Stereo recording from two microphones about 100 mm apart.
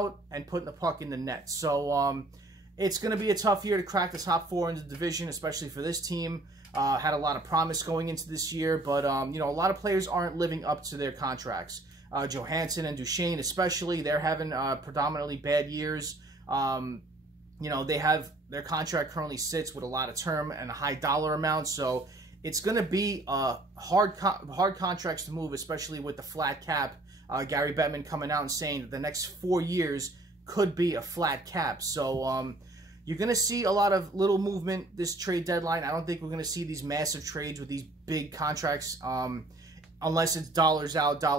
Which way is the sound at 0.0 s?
40° right (ahead or behind).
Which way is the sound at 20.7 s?
35° right (ahead or behind).